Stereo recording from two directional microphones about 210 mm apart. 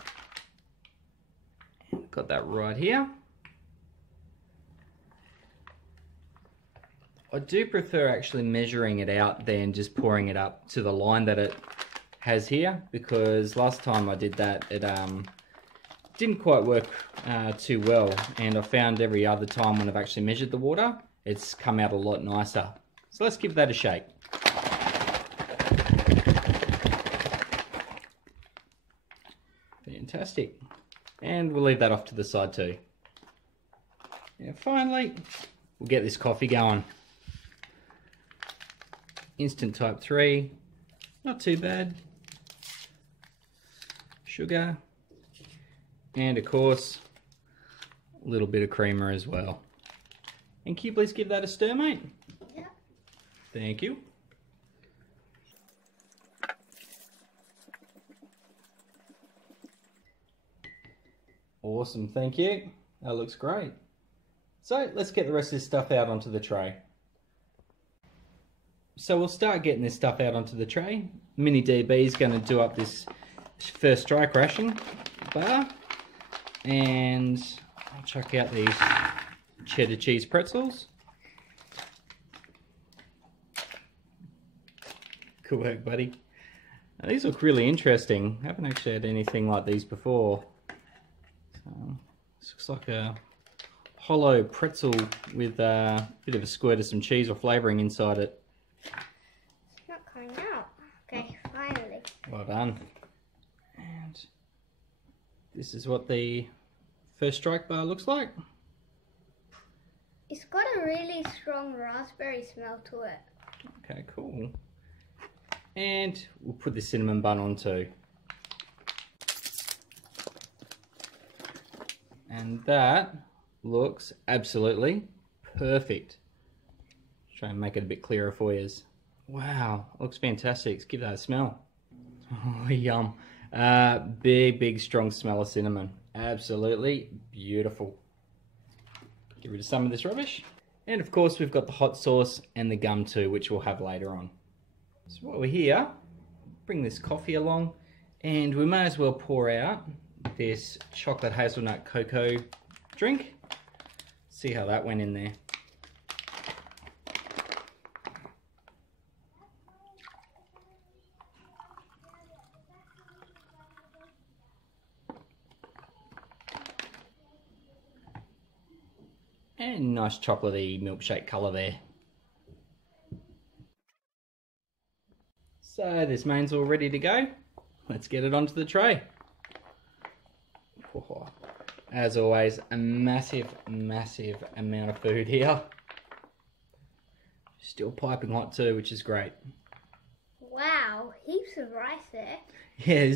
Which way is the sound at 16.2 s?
35° right (ahead or behind).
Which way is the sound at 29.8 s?
30° right (ahead or behind).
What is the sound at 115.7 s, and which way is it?
Speech, 30° right (ahead or behind).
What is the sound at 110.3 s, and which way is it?
A woman's voice, 55° left (ahead or behind).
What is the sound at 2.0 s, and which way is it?
Speech, 50° right (ahead or behind).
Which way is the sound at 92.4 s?
30° right (ahead or behind).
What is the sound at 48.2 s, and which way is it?
Speech, 40° right (ahead or behind).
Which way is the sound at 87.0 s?
30° right (ahead or behind).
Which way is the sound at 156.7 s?
35° right (ahead or behind).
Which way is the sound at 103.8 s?
30° right (ahead or behind).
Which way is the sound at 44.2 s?
40° right (ahead or behind).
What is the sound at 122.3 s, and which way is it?
Speech, 30° right (ahead or behind).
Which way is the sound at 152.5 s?
15° right (ahead or behind).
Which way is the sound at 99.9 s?
50° left (ahead or behind).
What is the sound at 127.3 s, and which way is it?
Speech, 25° right (ahead or behind).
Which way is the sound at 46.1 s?
45° right (ahead or behind).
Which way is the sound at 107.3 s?
25° right (ahead or behind).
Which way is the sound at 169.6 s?
25° right (ahead or behind).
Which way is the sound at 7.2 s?
45° right (ahead or behind).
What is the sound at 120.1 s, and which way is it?
Crumpling, 15° right (ahead or behind).